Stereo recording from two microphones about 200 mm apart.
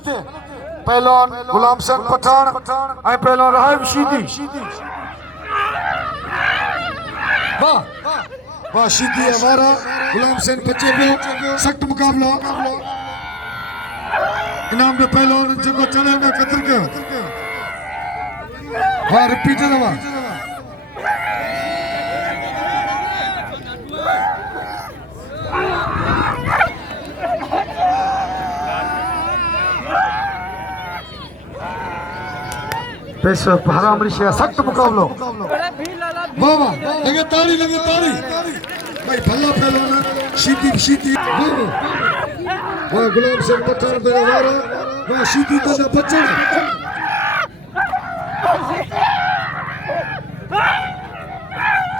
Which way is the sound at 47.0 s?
10° right (ahead or behind).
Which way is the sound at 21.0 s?
Centre (ahead or behind).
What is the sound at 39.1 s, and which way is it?
Crow, 45° left (ahead or behind).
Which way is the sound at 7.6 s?
30° left (ahead or behind).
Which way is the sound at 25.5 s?
Centre (ahead or behind).